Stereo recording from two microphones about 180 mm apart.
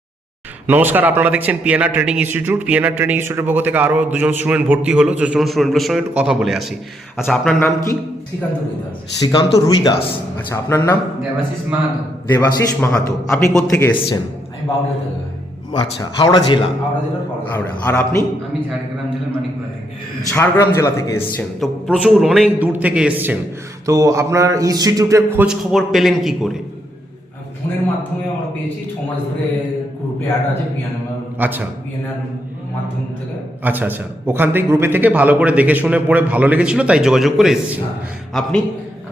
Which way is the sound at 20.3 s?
10° left (ahead or behind).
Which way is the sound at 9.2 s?
25° left (ahead or behind).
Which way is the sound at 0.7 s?
10° right (ahead or behind).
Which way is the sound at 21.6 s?
Centre (ahead or behind).